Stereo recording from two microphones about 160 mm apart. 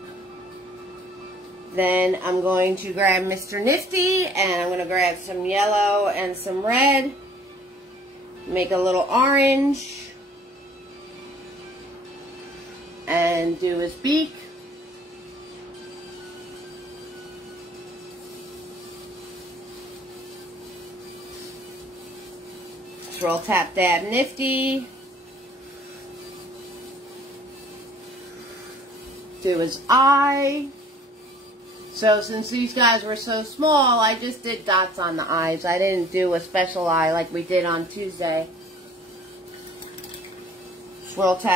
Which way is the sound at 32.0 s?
30° right (ahead or behind).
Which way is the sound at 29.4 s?
25° right (ahead or behind).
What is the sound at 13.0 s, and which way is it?
Music, 15° right (ahead or behind).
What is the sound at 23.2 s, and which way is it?
Speech, 15° right (ahead or behind).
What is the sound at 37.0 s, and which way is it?
Speech, 10° right (ahead or behind).